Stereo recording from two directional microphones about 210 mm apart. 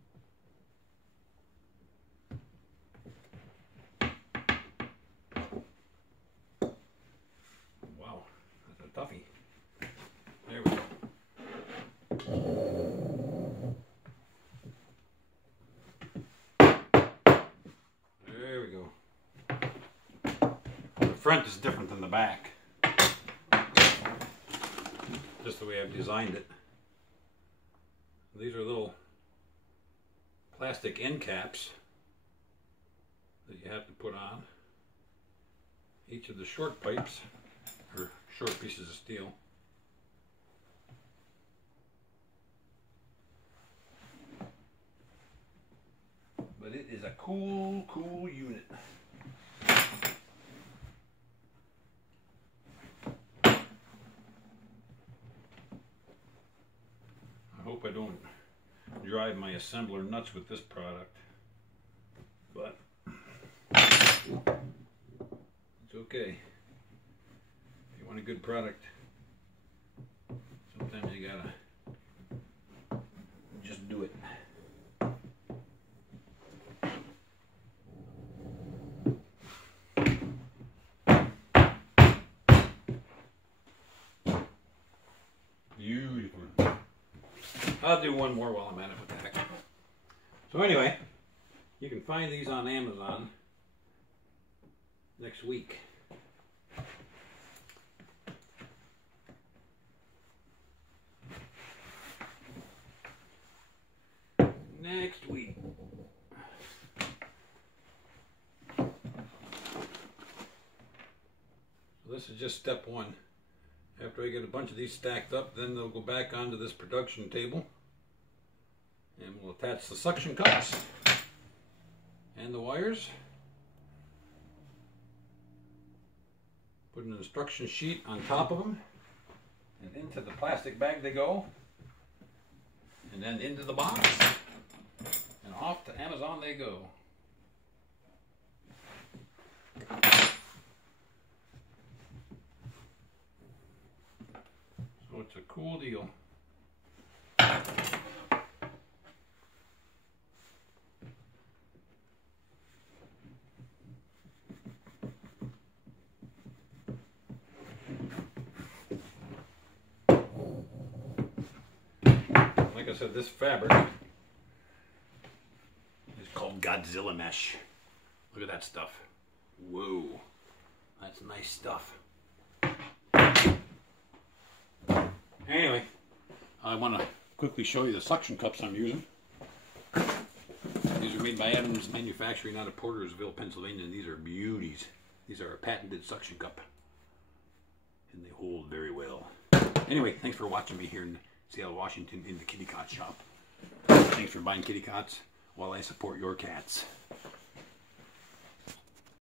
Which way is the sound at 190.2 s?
10° left (ahead or behind).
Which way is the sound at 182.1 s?
15° left (ahead or behind).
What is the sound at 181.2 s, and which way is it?
Speech, 30° left (ahead or behind).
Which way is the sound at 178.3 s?
30° left (ahead or behind).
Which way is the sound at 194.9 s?
10° left (ahead or behind).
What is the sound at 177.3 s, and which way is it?
Speech, 35° left (ahead or behind).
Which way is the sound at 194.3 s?
25° left (ahead or behind).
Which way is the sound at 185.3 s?
15° left (ahead or behind).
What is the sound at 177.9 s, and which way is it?
Speech, 20° left (ahead or behind).